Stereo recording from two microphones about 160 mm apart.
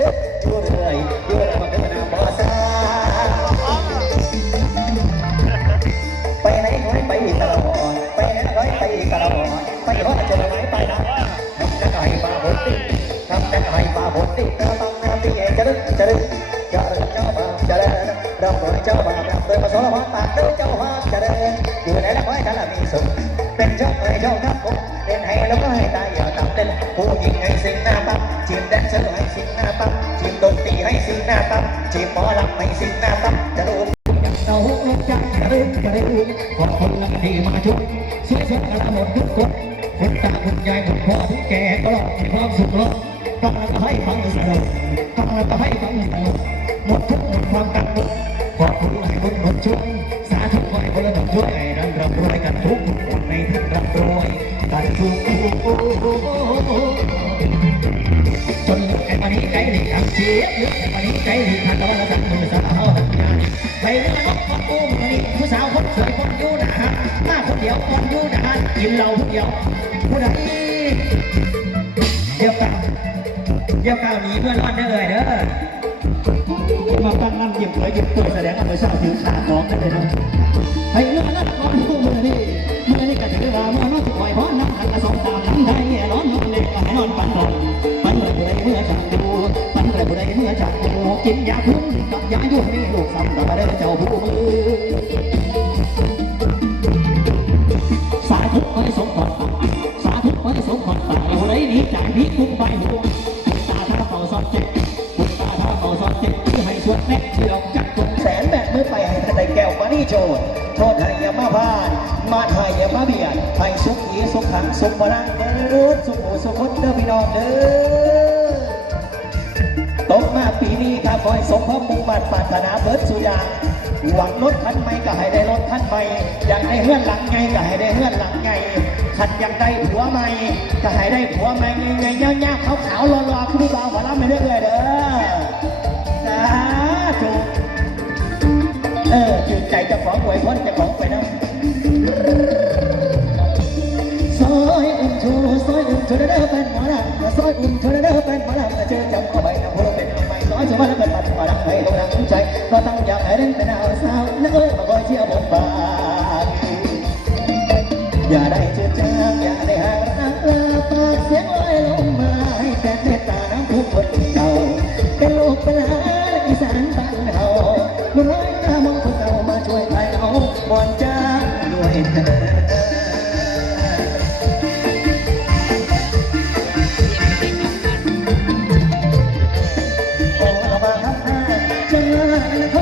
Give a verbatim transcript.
ไปไหนน้อยไปตลอดไปไหนน้อยไปตลอดไปฮอดจะไหนไปนะทำจะให้มาหดติทำจะให้มาหดติเธอต้องนาทีจะดึงจะดึงจะดึงเจ้ามาจะเดินรำรวยเจ้ามาเดินมาโซ่มาตากเดินเจ้ามาจะเดินอยู่ไหนแล้วคอยกันละมีสุขเป็นเจ้าเอ๋ยเจ้าทับคุกเล่นให้แล้วก็ให้ตายอย่าตับเต้นผู้หญิงให้สิ่งหน้าปั๊บจีบแดนเซอร์ให้สิ่งหน้าปั๊บจีบดนตรีให้สิ่งหน้าปั๊บจีบหมอลำให้สิ่งหน้าปั๊บจะรู้เราลุกจักจะเดินจะเดินพอคนลำดีมาชุบสุดสุดกระหมดทุกคนคุณตาคุณยายคุณพ่อทุกแก่ก็รอมีความสุขรอฟังแล้วก็ให้ฟังสนุกฟังแล้วก็ให้ฟังสนุกหมดทุกหมดความกังวลขอคุณให้คุณหมดช่วยสาธุขอให้คนละหนึ่งช่วยดันร่ำรวยกันทุกคนในที่ร่ำรวยกันทุกจนไอ้วันนี้ใจหลีทำเจี๊ยบไอ้วันนี้ใจหลีทำตะวันละสักมือสาวทำงานไปเรื่องนกคนอุ้มนี่ผู้สาวคนสวยคนยูนะฮะมาคนเดียวคนยูนะฮะกินเหล้าคนเดียวผู้ใดเดี๋ยวกันเดี๋ยวก้าวหนีเพื่อนรอดได้เลยเด้อมาปั้นนั่งยิ้มเลยยิ้มตัวแสดงว่าเมื่อเช้าถือขาน้องกันเลยนะไปเรื่องนั้นคนผู้มือนี่มือนี่ก็ถือว่ามือน้องจะปล่อยเพราะน้ำขันมาสองตามน้ำไทยร้อนนอนเล็กให้นอนปั่นนอนปั่นเลยผู้ใดเมื่อจับดูปั่นเลยผู้ใดเมื่อจับดูกินยาคุ้มกับยายุ่งมีลูกซ้ำแต่มาเดินเจ้าผู้มือสาธุขอให้สมพรสาธุขอให้สมพรตาผู้ใดนี้จากนี้คุ้มไปหัวตาท่าเป่าซอนเจ็บตาท่าเป่าซอนเจ็บที่ให้สวดแม่ที่เราจัดตรงแสนแบบเมื่อไปให้ได้แก้วปานีโจดโทษให้ยามาพานมาไทยยามาเบียดให้สุขีสุขขังสุขพลังเดินสุขโอสุขคนเด้อพี่น้องเด้อตกมาปีนี้ข้าคอยสมพระมุ่งมั่นปรารถนาเบิดสุยาหวังรถคันใหม่ก็ให้ได้รถคันใหม่อยากได้เฮือนหลังใหญ่ก็ให้ได้เฮือนหลังใหญ่ขันอยากได้ผัวใหม่ก็ให้ได้ผัวใหม่ใหญ่ๆยาวๆขาวๆรอๆคือเราหัวเราไม่ได้เลยเด้อจ้าจุกเออจืดใจจะของหวยพ้นจะของไปนะซอยอุ่นชูซอยอุ่นชูเด้อเป็นหมอลำซอยอุ่นชูเด้อเป็นหมอลำแต่เจอจำเข้าไปนะพวกเราเป็นใหม่ซอยชาวบ้านเป็นปัดปัดให้ลงน้ำใจก็ต้องอยากให้เล่นเป็นดาวสาวนักเอ้ยมาคอยเชียร์บนฟ้าอย่าได้เชื่อจ้างอย่าได้ห่างรักลาปากเสียงลอยลงมาให้แต่เมตตาน้ำทุกคนเก่าเป็นลูกเป็นหลานอีสานบ้านเฮานุ่มน้อยหน้ามองคนเก่ามาช่วยใครเอาบอนจ้าด้วยเถิด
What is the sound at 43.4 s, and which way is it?
Speech, 50° right (ahead or behind).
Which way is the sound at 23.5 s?
20° left (ahead or behind).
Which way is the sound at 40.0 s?
65° right (ahead or behind).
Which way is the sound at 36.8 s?
55° right (ahead or behind).